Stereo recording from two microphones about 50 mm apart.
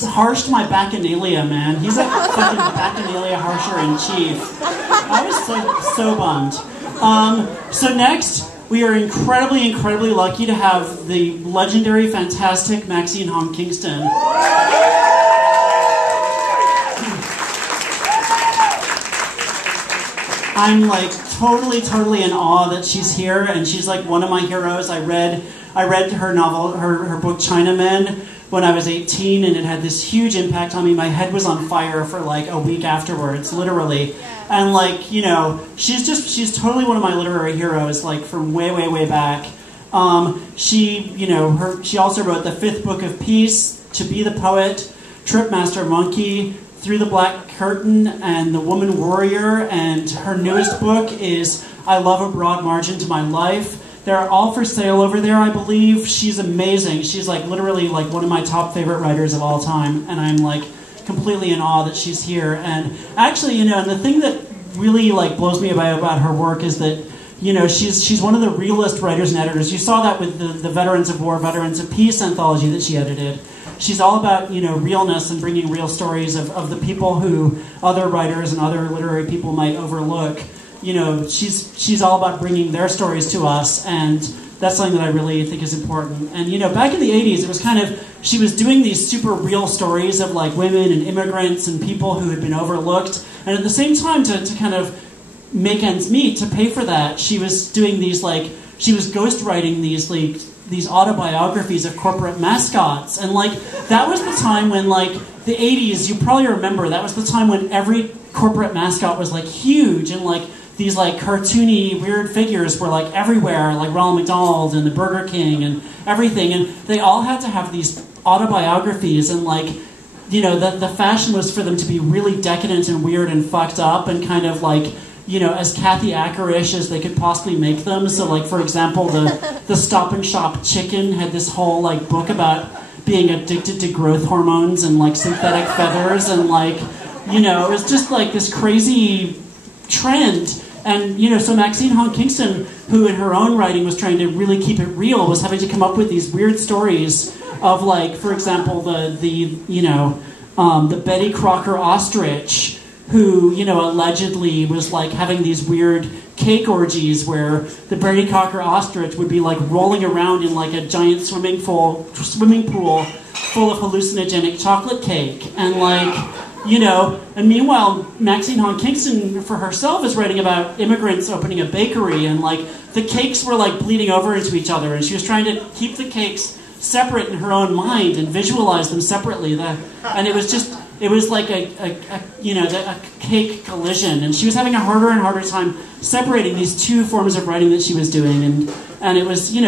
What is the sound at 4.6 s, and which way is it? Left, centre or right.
Speech, right.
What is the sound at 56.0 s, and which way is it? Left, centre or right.
Speech, right.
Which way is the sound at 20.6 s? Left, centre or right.
Right.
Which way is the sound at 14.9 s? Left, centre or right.
Right.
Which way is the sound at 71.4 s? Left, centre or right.
Centre.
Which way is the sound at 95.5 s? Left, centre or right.
Right.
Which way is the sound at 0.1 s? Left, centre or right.
Centre.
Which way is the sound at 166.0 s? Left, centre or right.
Right.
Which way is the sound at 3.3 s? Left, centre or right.
Centre.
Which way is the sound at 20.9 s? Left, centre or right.
Right.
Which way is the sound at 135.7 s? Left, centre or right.
Right.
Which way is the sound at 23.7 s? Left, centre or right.
Right.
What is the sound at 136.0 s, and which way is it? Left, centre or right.
Speech, right.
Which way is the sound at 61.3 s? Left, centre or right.
Centre.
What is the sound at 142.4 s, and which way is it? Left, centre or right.
Speech, right.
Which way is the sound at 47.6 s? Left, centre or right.
Right.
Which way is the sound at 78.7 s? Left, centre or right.
Centre.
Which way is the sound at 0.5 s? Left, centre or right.
Right.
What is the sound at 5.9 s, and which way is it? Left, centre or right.
Speech, centre.